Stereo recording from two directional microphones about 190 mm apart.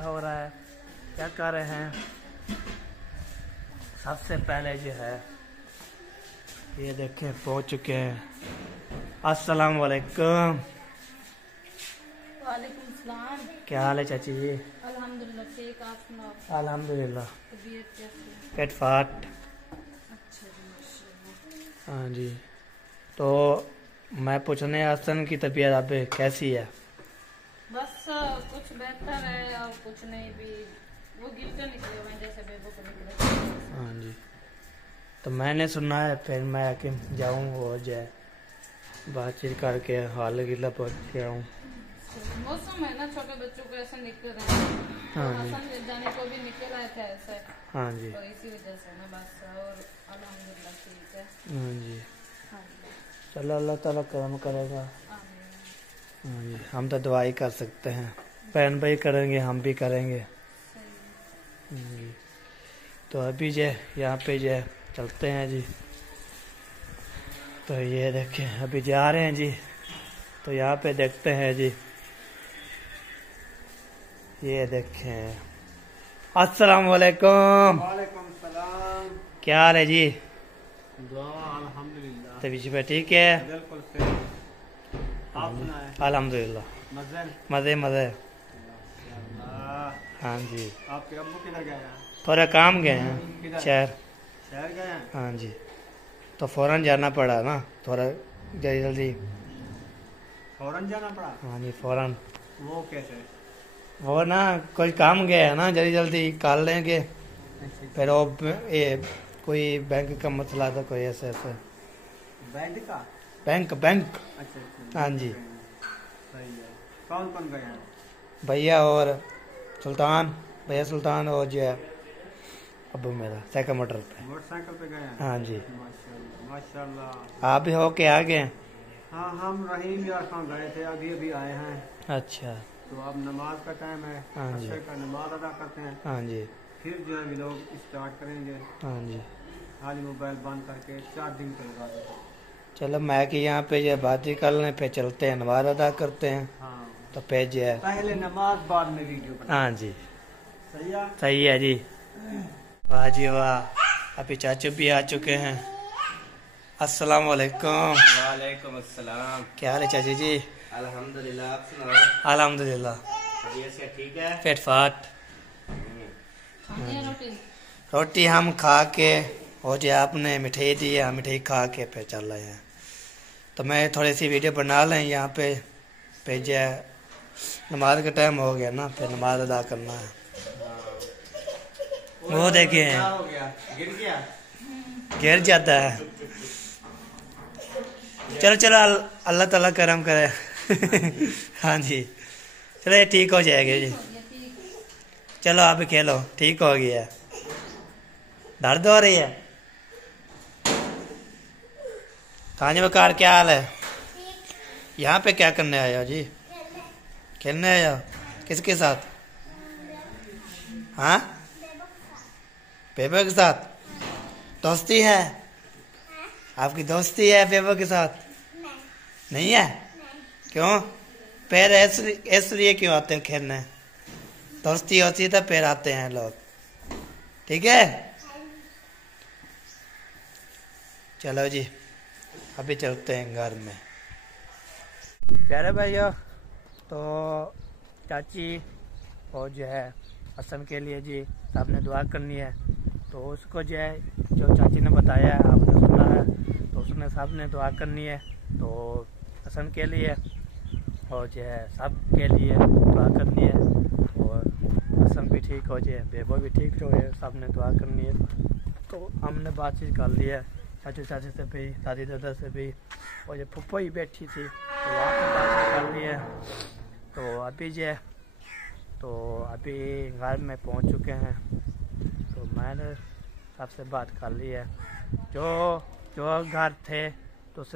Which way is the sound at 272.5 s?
10° left (ahead or behind).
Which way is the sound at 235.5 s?
15° left (ahead or behind).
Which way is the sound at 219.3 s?
Centre (ahead or behind).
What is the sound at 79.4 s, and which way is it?
A man's voice, centre (ahead or behind).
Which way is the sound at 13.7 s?
5° left (ahead or behind).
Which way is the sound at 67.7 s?
5° right (ahead or behind).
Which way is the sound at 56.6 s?
Centre (ahead or behind).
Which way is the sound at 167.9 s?
5° left (ahead or behind).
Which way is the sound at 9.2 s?
5° left (ahead or behind).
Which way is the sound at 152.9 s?
Centre (ahead or behind).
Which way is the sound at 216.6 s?
Centre (ahead or behind).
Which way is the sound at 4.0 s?
10° left (ahead or behind).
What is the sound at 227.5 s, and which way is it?
A man's voice, centre (ahead or behind).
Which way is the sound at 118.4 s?
Centre (ahead or behind).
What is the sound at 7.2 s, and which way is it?
A man's voice, 10° left (ahead or behind).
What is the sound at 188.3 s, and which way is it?
A man's voice, 10° left (ahead or behind).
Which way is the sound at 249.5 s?
10° left (ahead or behind).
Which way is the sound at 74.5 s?
15° right (ahead or behind).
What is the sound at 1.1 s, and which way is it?
Speech, 10° left (ahead or behind).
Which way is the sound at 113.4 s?
Centre (ahead or behind).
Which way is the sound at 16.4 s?
20° left (ahead or behind).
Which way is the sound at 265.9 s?
5° left (ahead or behind).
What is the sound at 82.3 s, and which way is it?
A man's voice, centre (ahead or behind).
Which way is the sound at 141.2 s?
10° right (ahead or behind).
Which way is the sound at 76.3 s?
10° right (ahead or behind).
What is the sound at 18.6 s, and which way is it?
A man's voice, centre (ahead or behind).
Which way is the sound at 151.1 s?
5° right (ahead or behind).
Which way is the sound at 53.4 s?
10° left (ahead or behind).